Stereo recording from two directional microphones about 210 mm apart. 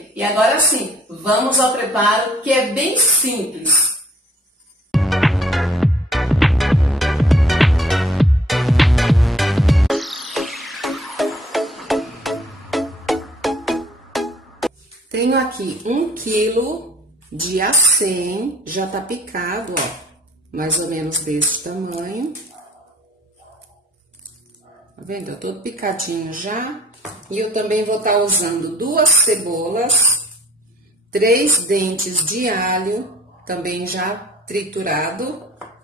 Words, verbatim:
E agora sim, vamos ao preparo, que é bem simples. Tenho aqui um quilo de acém, já tá picado, ó, mais ou menos desse tamanho. Tá vendo? Todo picadinho já. E eu também vou estar usando duas cebolas, três dentes de alho, também já triturado.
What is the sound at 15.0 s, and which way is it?
A woman's voice, 55° right (ahead or behind).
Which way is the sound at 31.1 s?
45° right (ahead or behind).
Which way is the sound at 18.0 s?
45° right (ahead or behind).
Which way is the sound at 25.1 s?
40° right (ahead or behind).